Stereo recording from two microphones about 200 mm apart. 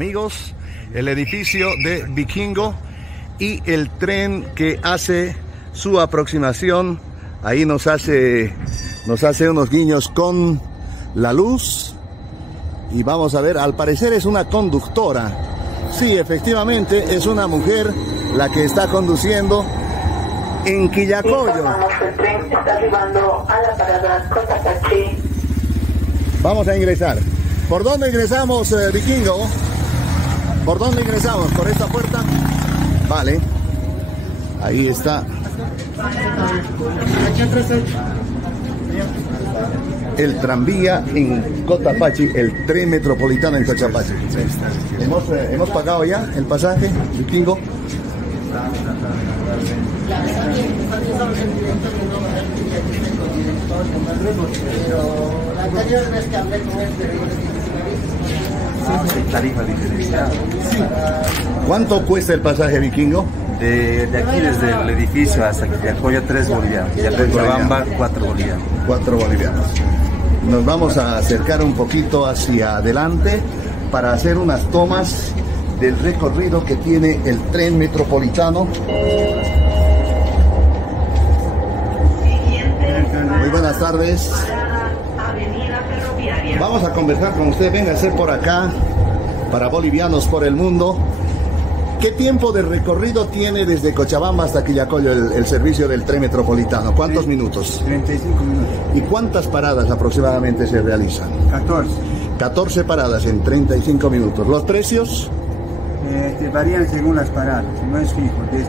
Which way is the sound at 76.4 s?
15° right (ahead or behind).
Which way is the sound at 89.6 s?
30° right (ahead or behind).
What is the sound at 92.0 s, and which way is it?
Speech, 25° right (ahead or behind).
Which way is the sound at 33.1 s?
15° right (ahead or behind).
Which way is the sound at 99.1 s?
30° right (ahead or behind).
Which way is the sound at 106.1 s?
15° right (ahead or behind).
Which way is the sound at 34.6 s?
25° right (ahead or behind).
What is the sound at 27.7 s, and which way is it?
Speech, 15° right (ahead or behind).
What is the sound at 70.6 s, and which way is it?
Speech, 15° right (ahead or behind).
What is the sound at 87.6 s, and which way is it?
Speech, 35° right (ahead or behind).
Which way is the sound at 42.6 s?
15° right (ahead or behind).